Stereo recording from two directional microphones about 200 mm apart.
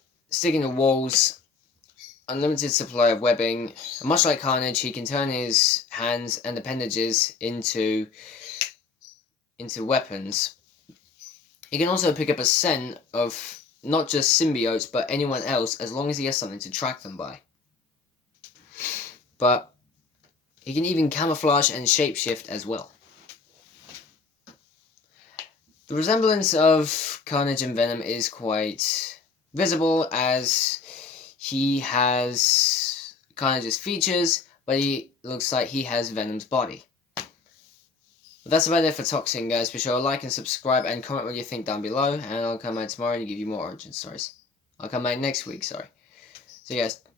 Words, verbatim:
sticking to walls, unlimited supply of webbing, and much like Carnage, he can turn his hands and appendages into into weapons. He can also pick up a scent of not just symbiotes, but anyone else, as long as he has something to track them by. But he can even camouflage and shapeshift as well. The resemblance of Carnage and Venom is quite visible, as he has Carnage's features, but he looks like he has Venom's body. But that's about it for Toxin, guys. Be sure to like and subscribe and comment what you think down below, and I'll come back tomorrow and give you more origin stories. I'll come back next week, sorry. So, guys.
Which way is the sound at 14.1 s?
30° left (ahead or behind).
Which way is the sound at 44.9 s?
5° left (ahead or behind).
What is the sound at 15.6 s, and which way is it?
Speech, 30° left (ahead or behind).